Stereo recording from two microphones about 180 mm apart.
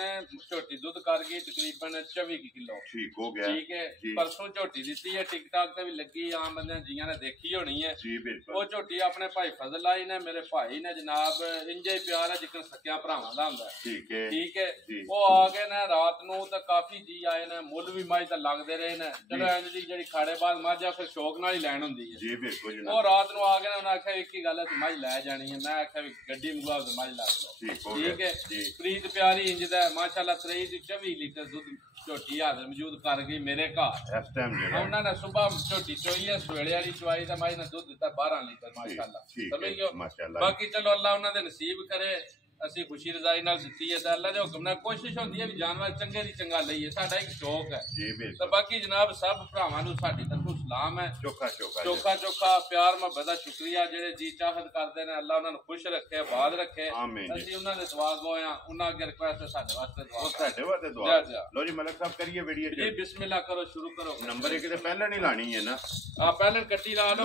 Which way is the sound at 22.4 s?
Centre (ahead or behind).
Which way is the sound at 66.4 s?
35° left (ahead or behind).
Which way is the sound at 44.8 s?
Centre (ahead or behind).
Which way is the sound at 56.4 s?
Centre (ahead or behind).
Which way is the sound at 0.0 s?
Centre (ahead or behind).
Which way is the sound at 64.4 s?
Centre (ahead or behind).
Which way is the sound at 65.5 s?
15° left (ahead or behind).